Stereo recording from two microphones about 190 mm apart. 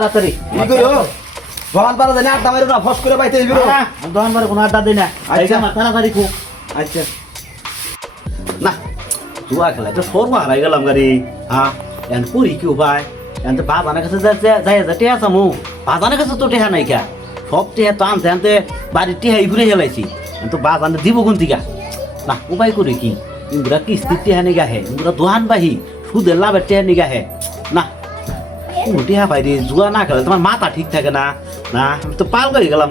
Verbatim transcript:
তাড়াতাড়ি কি করো দোকান পাড়া জানি আড্ডা মারো না ফস করে বাইতে যাবি না দোকান পাড়া কোনো আড্ডা দেই না আচ্ছা তাড়াতাড়ি খো আচ্ছা না জুয়া খেলা তো সরমা হারাই গেলাম গাড়ি হ্যাঁ এন পুরি কি উপায় এন তো বাজানের কাছে যাই যাই টেহা চামু বাজানের কাছে তো টেহা নাই কা সব টেহা তো আনতে আনতে বাড়ির টেহাই ঘুরে হেলাইছি তো বাজানে দিব কোন দিকা না উপায় করে কি ইন্দুরা কিস্তির টেহা নিগা হে ইন্দুরা দোহান বাহি সুদের লাভের টেহা নিগা হে না টেহা পাই রে জুয়া না খেলে তোমার মাথা ঠিক থাকে না না আমি তো পাল করে গেলাম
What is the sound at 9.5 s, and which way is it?
Speech, centre (ahead or behind).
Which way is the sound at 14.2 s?
5° left (ahead or behind).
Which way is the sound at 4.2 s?
15° right (ahead or behind).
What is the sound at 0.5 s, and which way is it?
Speech, 5° left (ahead or behind).